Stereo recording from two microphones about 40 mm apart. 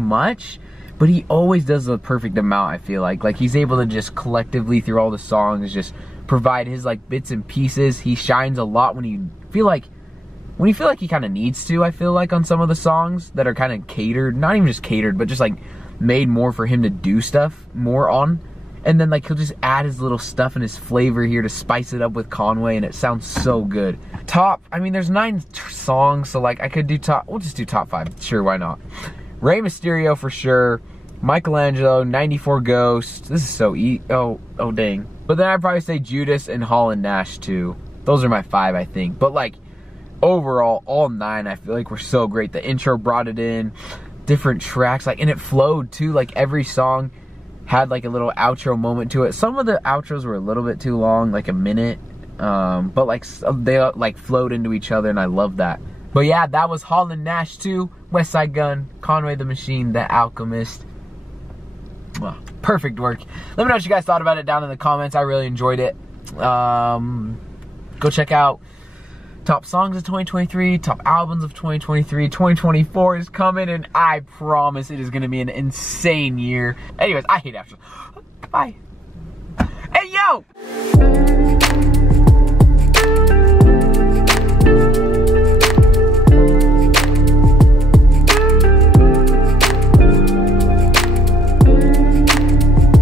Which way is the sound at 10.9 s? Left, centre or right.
Right.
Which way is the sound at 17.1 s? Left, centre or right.
Right.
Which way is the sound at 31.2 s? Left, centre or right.
Centre.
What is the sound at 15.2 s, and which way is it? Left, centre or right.
Speech, right.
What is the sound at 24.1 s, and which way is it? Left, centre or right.
Speech, centre.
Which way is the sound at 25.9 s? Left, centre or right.
Right.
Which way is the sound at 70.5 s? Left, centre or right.
Centre.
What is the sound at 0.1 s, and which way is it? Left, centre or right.
Speech, centre.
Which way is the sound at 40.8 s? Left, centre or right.
Centre.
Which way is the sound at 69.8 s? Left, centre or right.
Right.